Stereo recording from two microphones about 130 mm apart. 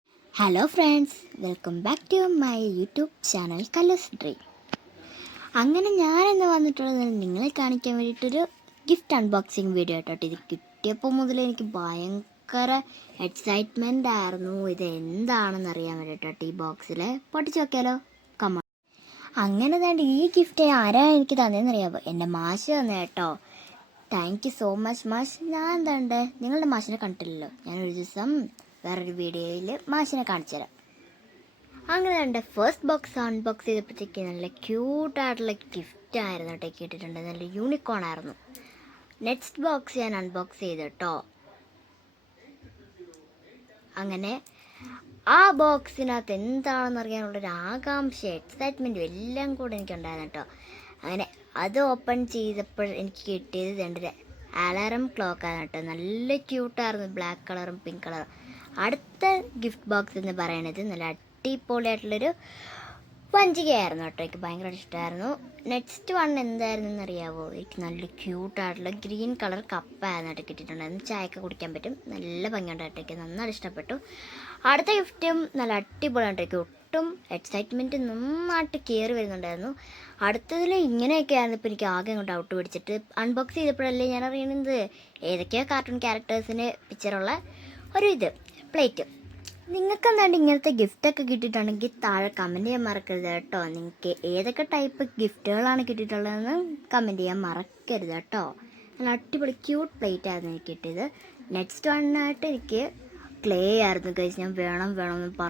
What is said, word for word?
Hello ఫ్రెండ్സ്, welcome back to my YouTube channel colours dream. അങ്ങനെ ഞാനിന്ന് വന്നിട്ടുള്ളത് നിങ്ങളെ കാണിക്കാൻ വേണ്ടിയിട്ടൊരു ഗിഫ്റ്റ് അൺബോക്സിങ് വീഡിയോ ആയിട്ടോട്ട്. ഇത് കിട്ടിയപ്പോൾ മുതൽ എനിക്ക് ഭയങ്കര എക്സൈറ്റ്മെൻ്റ് ആയിരുന്നു ഇത് എന്താണെന്ന് അറിയാൻ വേണ്ടിയിട്ടോട്ട്. ഈ ബോക്സിൽ പൊട്ടിച്ച് നോക്കിയാലോ, കമ്മ. അങ്ങനെ തന്നെ ഈ ഗിഫ്റ്റ് ആരാണ് എനിക്ക് തന്നതെന്ന് അറിയാമോ? എൻ്റെ മാഷ് തന്നെ കേട്ടോ. താങ്ക് യു സോ മച്ച് മാഷ്. ഞാൻ എന്താണ്ട് നിങ്ങളുടെ മാഷിനെ കണ്ടിട്ടില്ലല്ലോ. ഞാനൊരു ദിവസം വേറൊരു വീഡിയോയിൽ മാഷിനെ കാണിച്ചു തരാം. അങ്ങനെ എൻ്റെ ഫസ്റ്റ് ബോക്സ് അൺബോക്സ് ചെയ്തപ്പോഴത്തേക്ക് നല്ല ക്യൂട്ടായിട്ടുള്ള ഗിഫ്റ്റ് ആയിരുന്നു കേട്ടോ കേട്ടിട്ടുണ്ട്. നല്ല യൂണിക്കോൺ ആയിരുന്നു. നെക്സ്റ്റ് ബോക്സ് ഞാൻ അൺബോക്സ് ചെയ്തു കേട്ടോ. അങ്ങനെ ആ ബോക്സിനകത്ത് എന്താണെന്ന് അറിയാനുള്ളൊരു ആകാംക്ഷ, എക്സൈറ്റ്മെൻറ്റും എല്ലാം കൂടെ എനിക്കുണ്ടായിരുന്നു കേട്ടോ. അങ്ങനെ അത് ഓപ്പൺ ചെയ്തപ്പോൾ എനിക്ക് കിട്ടിയത് എൻ്റെ ഒരു അലാറം ക്ലോക്കാണ് കേട്ടോ. നല്ല ക്യൂട്ടായിരുന്നു, ബ്ലാക്ക് കളറും പിങ്ക് കളറും. അടുത്ത ഗിഫ്റ്റ് ബോക്സ് എന്ന് പറയുന്നത് നല്ല അടിപൊളിയായിട്ടുള്ളൊരു വഞ്ചികയായിരുന്നു കേട്ടോ. എനിക്ക് ഭയങ്കര ഇഷ്ടമായിരുന്നു. നെക്സ്റ്റ് വൺ എന്തായിരുന്നു എന്നറിയാമോ? എനിക്ക് നല്ല ക്യൂട്ടായിട്ടുള്ള ഗ്രീൻ കളർ കപ്പായിരുന്നു കേട്ടോ കിട്ടിയിട്ടുണ്ടായിരുന്നു. ചായയൊക്കെ കുടിക്കാൻ പറ്റും, നല്ല ഭംഗിയുണ്ടായിട്ട് എനിക്ക് നന്നായിട്ട് ഇഷ്ടപ്പെട്ടു. അടുത്ത ഗിഫ്റ്റും നല്ല അടിപൊളിയായിട്ട് ഒട്ടും എക്സൈറ്റ്മെൻറ്റ് നന്നായിട്ട് കയറി വരുന്നുണ്ടായിരുന്നു. അടുത്തതിൽ ഇങ്ങനെയൊക്കെ ആയിരുന്നു. ഇപ്പോൾ എനിക്ക് ആകെ അങ്ങോട്ട് ഔട്ട് പിടിച്ചിട്ട് അൺബോക്സ് ചെയ്തപ്പോഴല്ലേ ഞാൻ അറിയണത് ഏതൊക്കെയോ കാർട്ടൂൺ ക്യാരക്ടേഴ്സിൻ്റെ പിക്ചറുള്ള ഒരു ഇത് പ്ലേറ്റ്. നിങ്ങൾക്ക് എന്താണ്ട് ഇങ്ങനത്തെ ഗിഫ്റ്റൊക്കെ കിട്ടിയിട്ടുണ്ടെങ്കിൽ താഴെ കമൻറ്റ് ചെയ്യാൻ മറക്കരുത് കേട്ടോ. നിങ്ങൾക്ക് ഏതൊക്കെ ടൈപ്പ് ഗിഫ്റ്റുകളാണ് കിട്ടിയിട്ടുള്ളതെന്ന് കമൻറ്റ് ചെയ്യാൻ മറക്കരുത് കേട്ടോ. നല്ല അടിപൊളി ക്യൂട്ട് പ്ലേറ്റ് ആയിരുന്നു എനിക്ക് കിട്ടിയത്. നെക്സ്റ്റ് വണ്ണായിട്ട് എനിക്ക് ക്ലേ ആയിരുന്നു ഗൈസ്. ഞാൻ വേണം വേണമെന്ന്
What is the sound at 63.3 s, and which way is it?
A woman's voice, 10° left (ahead or behind).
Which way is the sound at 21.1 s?
30° right (ahead or behind).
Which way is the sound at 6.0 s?
40° right (ahead or behind).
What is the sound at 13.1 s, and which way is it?
A woman's voice, 40° right (ahead or behind).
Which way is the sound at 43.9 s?
5° right (ahead or behind).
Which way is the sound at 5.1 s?
20° right (ahead or behind).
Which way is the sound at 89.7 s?
20° right (ahead or behind).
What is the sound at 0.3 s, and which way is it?
Speech, 35° right (ahead or behind).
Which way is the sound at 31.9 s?
15° left (ahead or behind).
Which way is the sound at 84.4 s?
Centre (ahead or behind).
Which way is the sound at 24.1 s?
25° right (ahead or behind).